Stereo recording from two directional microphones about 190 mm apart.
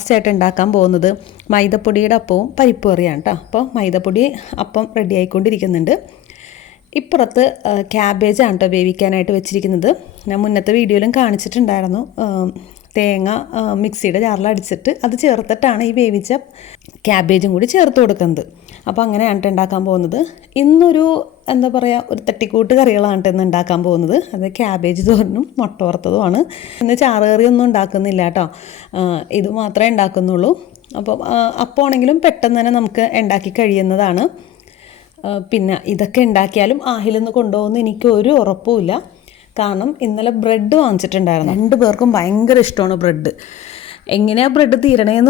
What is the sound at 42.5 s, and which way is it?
A woman's voice, 25° left (ahead or behind).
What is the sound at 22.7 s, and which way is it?
A woman's voice, 35° left (ahead or behind).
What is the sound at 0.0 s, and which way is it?
A woman's voice, 40° left (ahead or behind).